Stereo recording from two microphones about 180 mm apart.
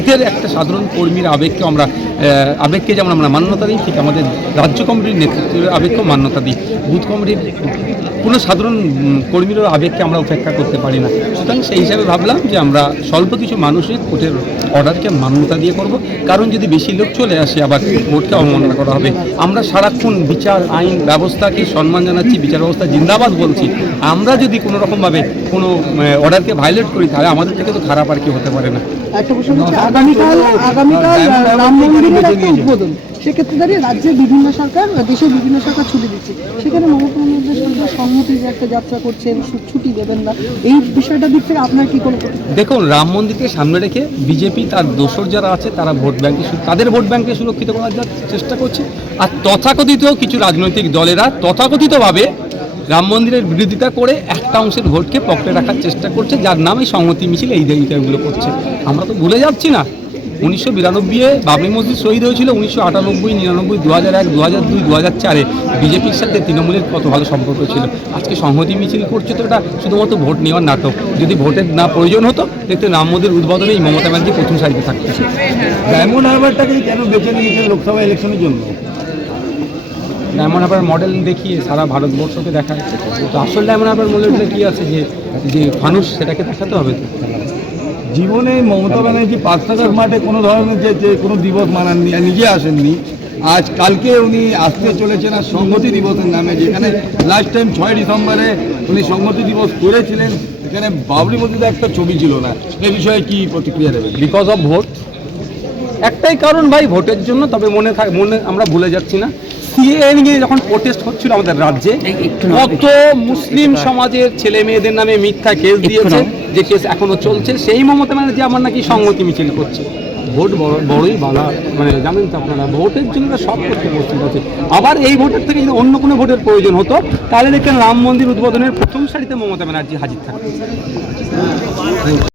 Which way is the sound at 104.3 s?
Centre (ahead or behind).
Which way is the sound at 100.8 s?
40° right (ahead or behind).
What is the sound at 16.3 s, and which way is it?
A man's voice, centre (ahead or behind).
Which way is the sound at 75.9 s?
45° right (ahead or behind).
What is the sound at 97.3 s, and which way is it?
A man's voice, 35° right (ahead or behind).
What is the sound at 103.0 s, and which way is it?
A man's voice, 35° right (ahead or behind).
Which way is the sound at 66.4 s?
Centre (ahead or behind).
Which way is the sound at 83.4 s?
Centre (ahead or behind).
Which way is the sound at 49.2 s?
Centre (ahead or behind).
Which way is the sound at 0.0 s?
Centre (ahead or behind).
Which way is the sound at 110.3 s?
10° left (ahead or behind).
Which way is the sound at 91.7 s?
45° right (ahead or behind).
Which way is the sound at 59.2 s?
Centre (ahead or behind).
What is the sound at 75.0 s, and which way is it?
Speech, 65° left (ahead or behind).